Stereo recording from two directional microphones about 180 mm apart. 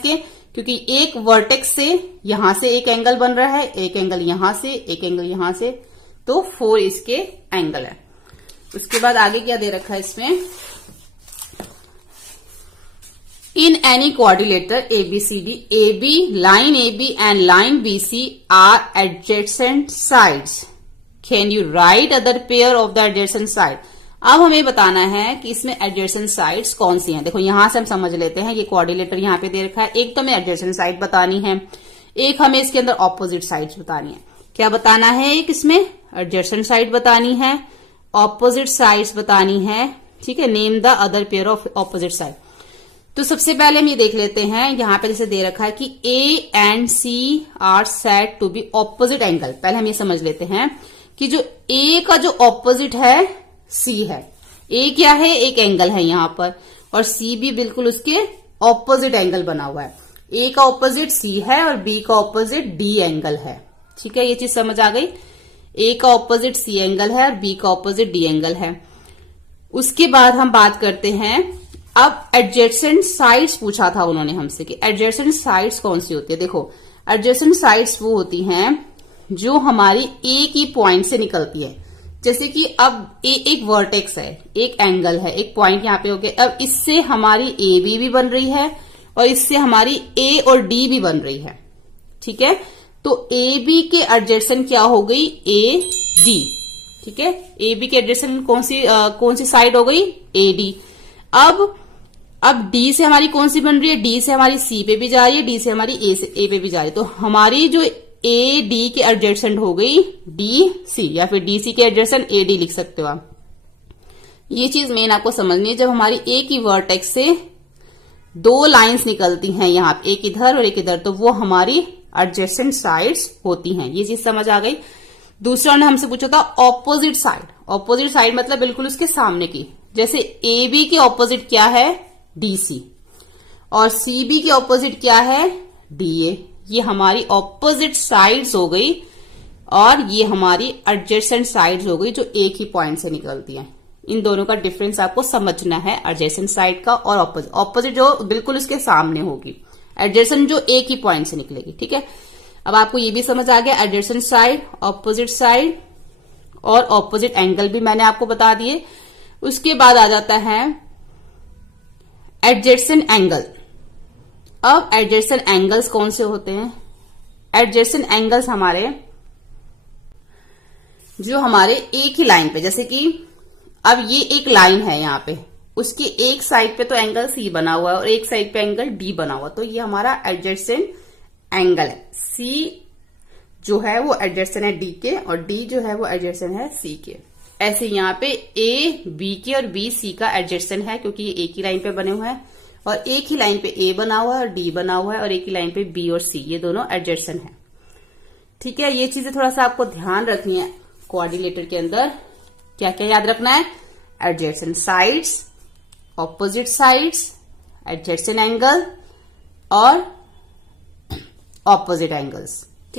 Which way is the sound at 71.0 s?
35° left (ahead or behind).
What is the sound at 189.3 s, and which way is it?
A woman's voice, centre (ahead or behind).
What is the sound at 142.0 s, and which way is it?
Speech, 30° left (ahead or behind).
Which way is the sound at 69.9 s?
30° left (ahead or behind).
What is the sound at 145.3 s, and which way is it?
Speech, 35° left (ahead or behind).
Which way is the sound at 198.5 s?
10° left (ahead or behind).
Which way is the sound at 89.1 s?
35° left (ahead or behind).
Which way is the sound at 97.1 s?
30° left (ahead or behind).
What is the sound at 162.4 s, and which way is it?
Speech, 25° left (ahead or behind).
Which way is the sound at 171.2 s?
20° left (ahead or behind).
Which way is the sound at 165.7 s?
30° left (ahead or behind).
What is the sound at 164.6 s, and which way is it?
Speech, 25° left (ahead or behind).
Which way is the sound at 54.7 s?
30° left (ahead or behind).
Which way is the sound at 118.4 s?
25° left (ahead or behind).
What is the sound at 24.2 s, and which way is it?
A woman's voice, 30° left (ahead or behind).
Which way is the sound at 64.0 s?
30° left (ahead or behind).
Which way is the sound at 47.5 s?
30° left (ahead or behind).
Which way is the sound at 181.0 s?
10° left (ahead or behind).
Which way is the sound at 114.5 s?
30° left (ahead or behind).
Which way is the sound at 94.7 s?
30° left (ahead or behind).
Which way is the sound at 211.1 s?
20° left (ahead or behind).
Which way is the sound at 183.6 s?
15° left (ahead or behind).